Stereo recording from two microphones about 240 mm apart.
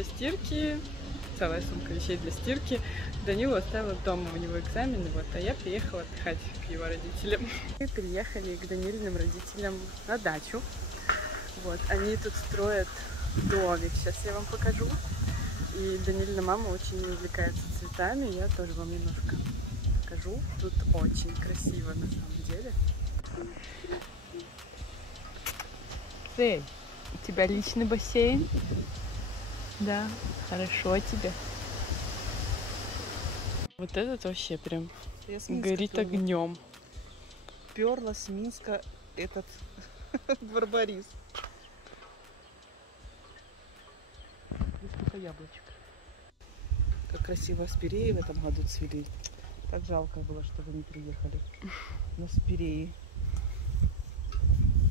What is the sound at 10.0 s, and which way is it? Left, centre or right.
Speech, centre.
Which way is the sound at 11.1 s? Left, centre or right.
Left.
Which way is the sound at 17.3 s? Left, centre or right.
Centre.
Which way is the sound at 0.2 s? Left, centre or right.
Centre.